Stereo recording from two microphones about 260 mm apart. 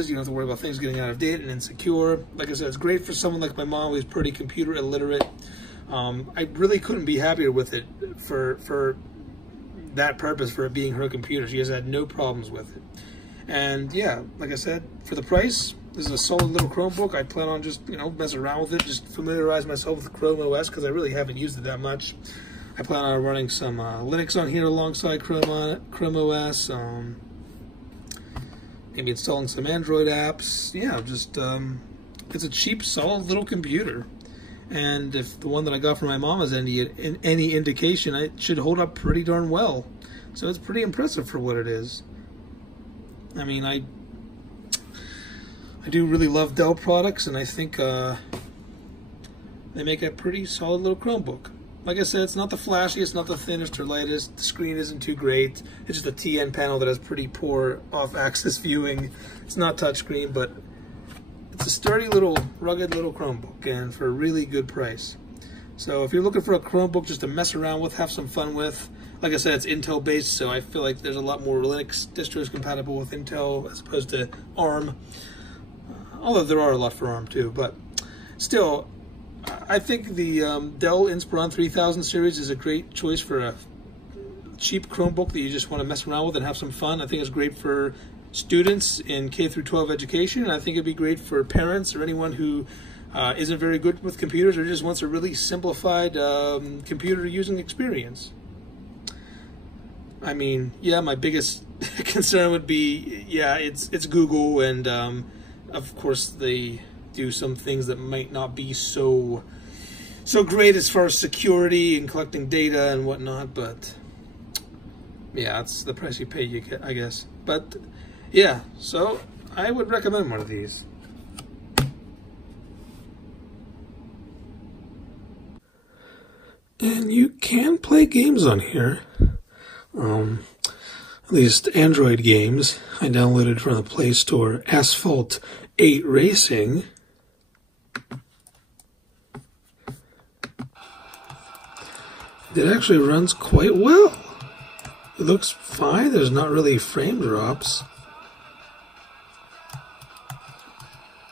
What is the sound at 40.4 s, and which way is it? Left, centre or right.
Speech, centre.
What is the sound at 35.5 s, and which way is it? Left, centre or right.
Speech, centre.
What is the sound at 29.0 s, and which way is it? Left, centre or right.
Speech, centre.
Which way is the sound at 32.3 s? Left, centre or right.
Centre.